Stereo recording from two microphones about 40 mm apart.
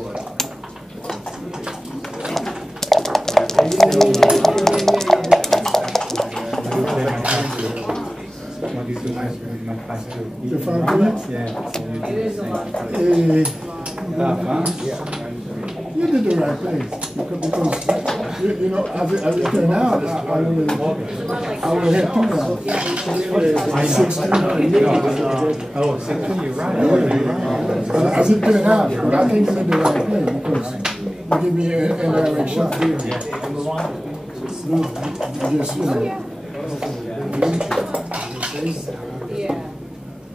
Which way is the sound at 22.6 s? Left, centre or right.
Right.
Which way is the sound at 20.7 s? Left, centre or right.
Centre.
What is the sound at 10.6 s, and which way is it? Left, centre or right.
A man's voice, right.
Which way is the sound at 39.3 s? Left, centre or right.
Centre.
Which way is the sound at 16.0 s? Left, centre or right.
Right.